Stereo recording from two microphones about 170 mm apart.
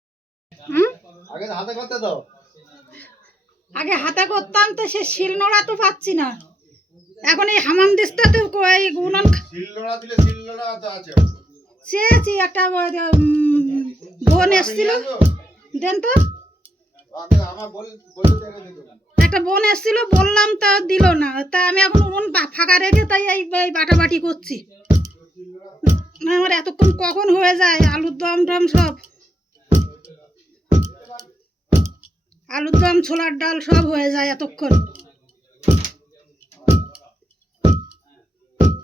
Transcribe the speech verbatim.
আগে হাতে করতে দাও, আগে হাতে করতাম তো সে শিলনোড়া তো পাচ্ছি না এখন। এই হামানদিস্তাতে এই উনুন শিলনোড়া দিলে শিলনোড়া তো আছে, চেয়েছি একটা বোন এসেছিল দেন তো, একটা বোন এসেছিল বললাম তা দিল না, তা আমি এখন উনুন ফাঁকা রেখে তাই এই বাটাবাটি করছি। আমার এতক্ষণ কখন হয়ে যায়, আলুর দম টম সব, আলুর দম ছোলার ডাল সব হয়ে যায় এতক্ষণ।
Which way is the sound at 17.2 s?
15° left (ahead or behind).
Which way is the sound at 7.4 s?
5° left (ahead or behind).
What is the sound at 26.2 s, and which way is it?
Speech, 5° left (ahead or behind).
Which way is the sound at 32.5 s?
5° left (ahead or behind).